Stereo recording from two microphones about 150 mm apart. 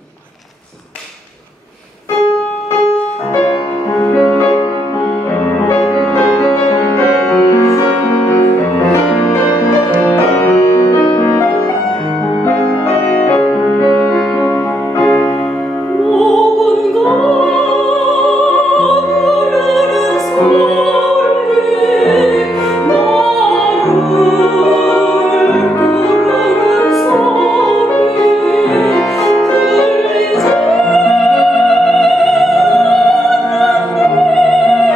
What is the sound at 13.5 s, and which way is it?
Music, 5° left (ahead or behind).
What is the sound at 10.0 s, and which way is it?
Music, 15° left (ahead or behind).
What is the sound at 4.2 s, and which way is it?
Music, 10° left (ahead or behind).